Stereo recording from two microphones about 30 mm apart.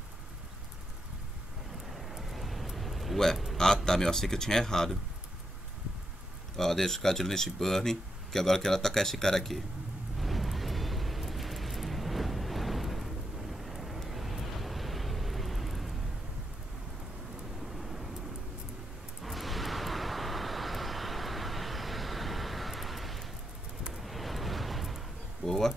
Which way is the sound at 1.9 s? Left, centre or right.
Centre.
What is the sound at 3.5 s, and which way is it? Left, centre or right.
Speech, centre.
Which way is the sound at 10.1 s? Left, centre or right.
Centre.